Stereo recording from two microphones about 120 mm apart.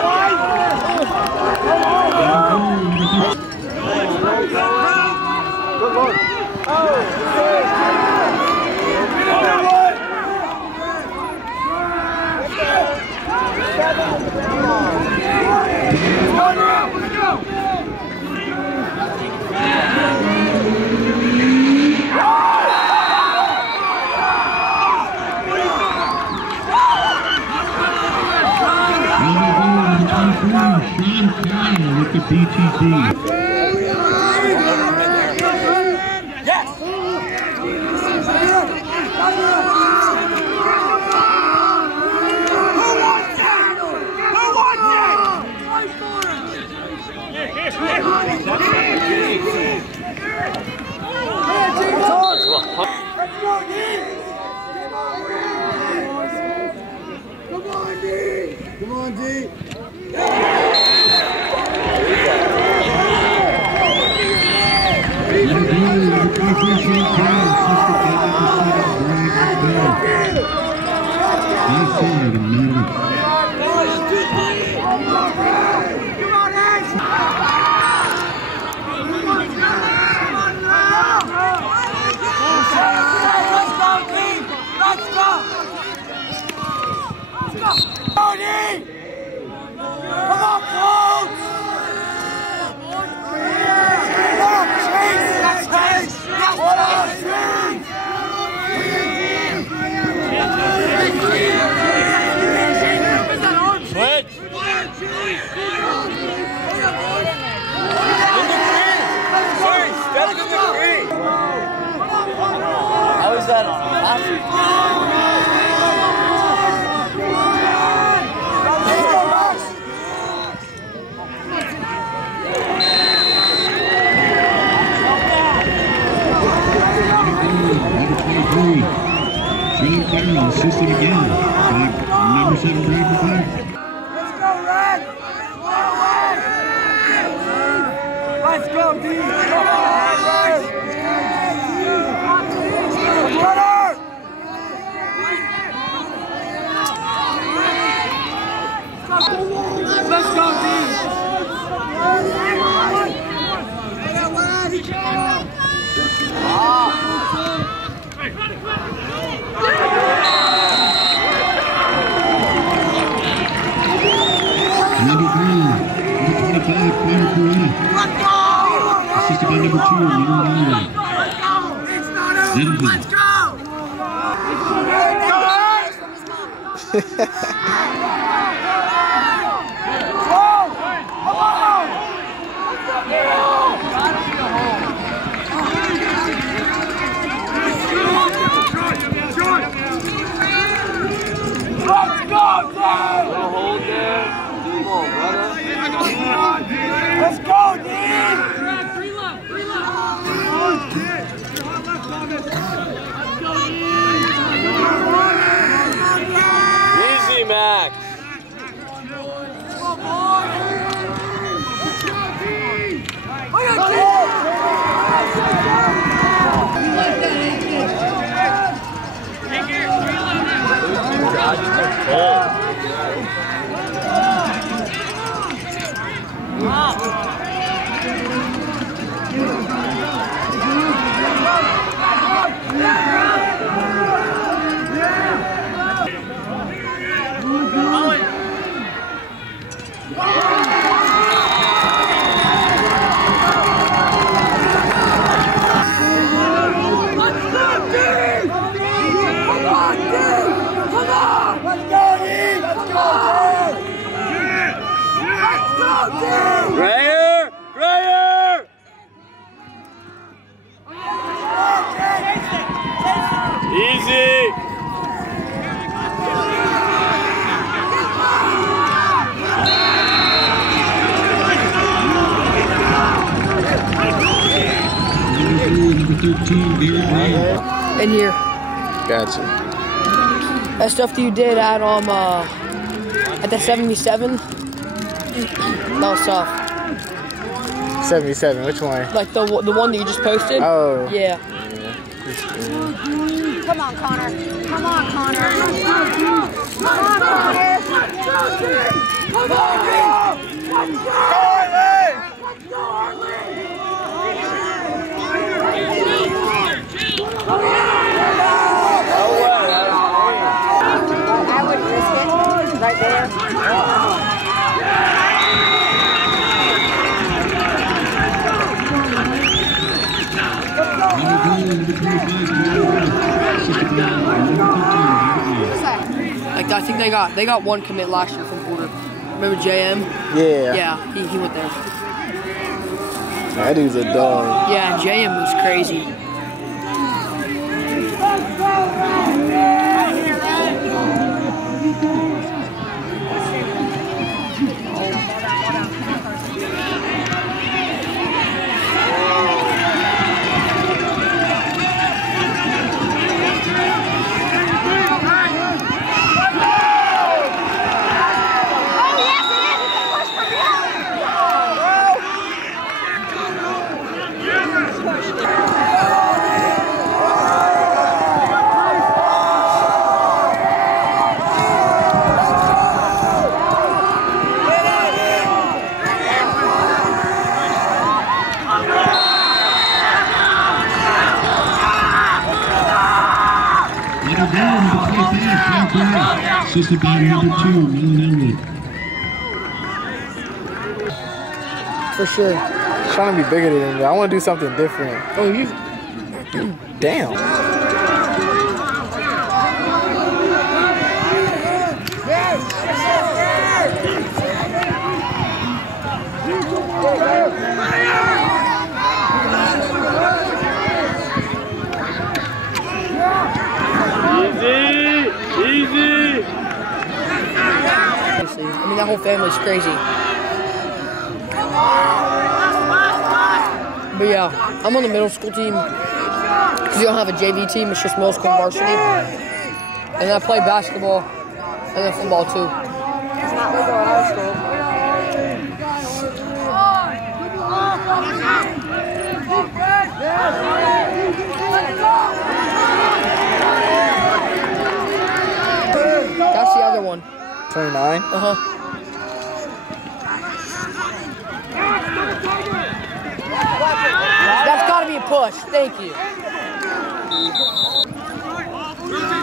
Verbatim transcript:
With the B T D. Yes. Who wants that? Who wants that? Let's go, D. Come on, D. Come on, D. How is that on? Trillian Carroll assisted again by number seven, Brad McClure. Let's go, Red! Let's go, D! Come on, Red! Runner! Let's go, D! Number three, number twenty-five, Connor Corona. Assisted by number two, number nine. Let's go! Let's go, Dave! Hold there. Come on, brother. Let's go, Dave! Three left, three left. Easy, Max. Prayer! Prayer! Easy! In here. Gotcha. That stuff that you did at um uh at the seventy-seven. That was soft. seventy-seven, which one? Like the the one that you just posted? Oh. Yeah. yeah. Come on, Connor. Come on, Connor. Come on, Connor. Come on, let's go, Harley! Let's go, Harley! I would risk it right there. Like I think they got they got one commit last year from Porter. Remember J M? Yeah. Yeah, he he went there. That dude's a dog. Yeah, J M was crazy. Assistant by number two, William Elwood. For sure. I'm trying to be bigger than him. I want to do something different. Oh, you. Damn. Easy. Easy. I mean, that whole family's crazy. But yeah, I'm on the middle school team because you don't have a J V team. It's just middle school varsity. And then I play basketball and then football too. It's not like high school. That's the other one. twenty-nine? Uh-huh. That's got to be a push. Thank you.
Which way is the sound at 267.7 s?
20° right (ahead or behind).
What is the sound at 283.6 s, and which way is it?
Speech, 90° right.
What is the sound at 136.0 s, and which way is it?
Crowd, 25° right (ahead or behind).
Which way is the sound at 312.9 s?
20° right (ahead or behind).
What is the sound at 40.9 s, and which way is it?
Crowd, 20° right (ahead or behind).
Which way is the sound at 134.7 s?
25° right (ahead or behind).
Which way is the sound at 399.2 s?
20° right (ahead or behind).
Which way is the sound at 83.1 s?
25° right (ahead or behind).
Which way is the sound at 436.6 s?
25° right (ahead or behind).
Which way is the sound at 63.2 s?
20° right (ahead or behind).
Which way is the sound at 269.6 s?
30° right (ahead or behind).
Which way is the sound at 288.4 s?
5° right (ahead or behind).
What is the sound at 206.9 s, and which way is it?
Music, 25° right (ahead or behind).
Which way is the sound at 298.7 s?
25° right (ahead or behind).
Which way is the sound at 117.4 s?
90° right.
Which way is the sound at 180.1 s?
20° right (ahead or behind).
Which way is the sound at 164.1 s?
40° right (ahead or behind).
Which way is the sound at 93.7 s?
90° right.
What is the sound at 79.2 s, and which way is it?
Chatter, 25° right (ahead or behind).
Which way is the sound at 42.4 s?
25° right (ahead or behind).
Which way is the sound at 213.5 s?
25° right (ahead or behind).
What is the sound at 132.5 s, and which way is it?
Music, 25° right (ahead or behind).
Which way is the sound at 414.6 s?
15° right (ahead or behind).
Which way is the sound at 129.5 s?
25° right (ahead or behind).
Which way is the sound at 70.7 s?
75° right (ahead or behind).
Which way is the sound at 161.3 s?
20° right (ahead or behind).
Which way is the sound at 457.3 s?
55° right (ahead or behind).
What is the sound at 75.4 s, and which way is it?
Crowd, 30° right (ahead or behind).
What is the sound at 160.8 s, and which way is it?
Run, 45° right (ahead or behind).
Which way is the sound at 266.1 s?
25° right (ahead or behind).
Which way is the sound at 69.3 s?
90° right.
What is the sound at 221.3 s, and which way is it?
Run, 20° right (ahead or behind).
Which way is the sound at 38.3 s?
25° right (ahead or behind).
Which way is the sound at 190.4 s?
25° right (ahead or behind).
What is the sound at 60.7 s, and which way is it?
Basketball bounce, 35° right (ahead or behind).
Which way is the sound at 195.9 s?
25° right (ahead or behind).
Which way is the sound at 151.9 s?
25° right (ahead or behind).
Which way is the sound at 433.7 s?
25° right (ahead or behind).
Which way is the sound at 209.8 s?
20° right (ahead or behind).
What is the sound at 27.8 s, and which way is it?
Run, 15° right (ahead or behind).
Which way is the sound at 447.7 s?
20° right (ahead or behind).